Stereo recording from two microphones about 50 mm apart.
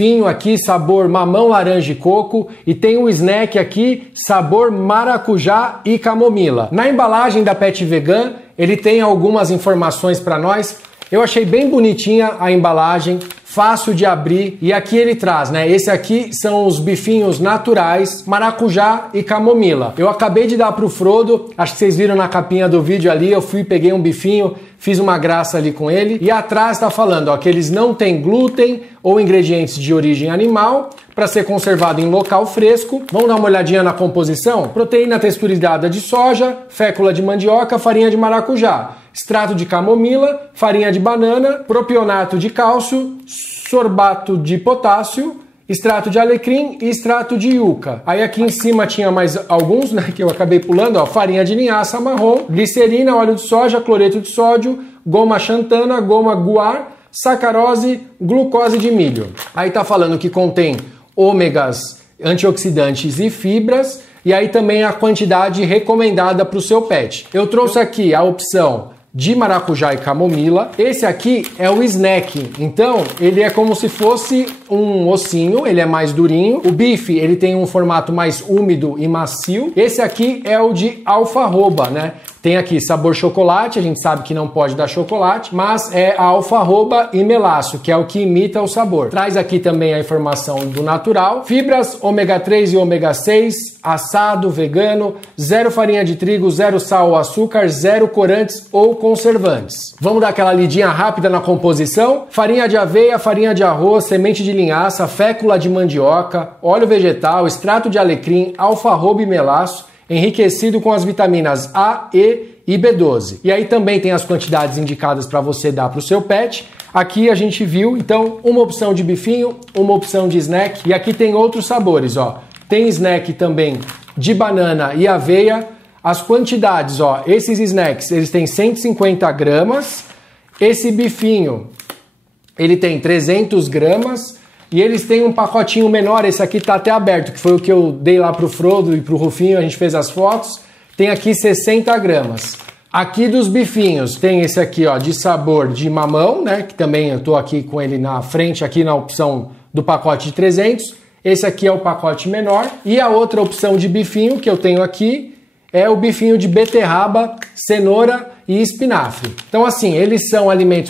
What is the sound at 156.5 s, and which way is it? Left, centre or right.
Speech, centre.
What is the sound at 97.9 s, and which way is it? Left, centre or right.
Speech, centre.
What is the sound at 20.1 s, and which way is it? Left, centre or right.
A man's voice, centre.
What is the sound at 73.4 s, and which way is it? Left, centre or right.
Speech, right.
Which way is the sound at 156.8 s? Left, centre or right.
Centre.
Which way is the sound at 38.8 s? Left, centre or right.
Centre.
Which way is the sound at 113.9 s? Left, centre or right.
Centre.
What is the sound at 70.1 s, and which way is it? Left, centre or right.
Speech, centre.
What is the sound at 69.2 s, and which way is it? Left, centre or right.
Speech, centre.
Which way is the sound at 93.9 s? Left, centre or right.
Centre.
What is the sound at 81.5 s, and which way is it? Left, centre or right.
Speech, right.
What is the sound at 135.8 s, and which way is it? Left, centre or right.
Speech, centre.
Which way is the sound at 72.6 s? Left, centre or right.
Centre.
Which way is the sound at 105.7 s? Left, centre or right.
Centre.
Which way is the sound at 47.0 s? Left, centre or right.
Right.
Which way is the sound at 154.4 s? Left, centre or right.
Right.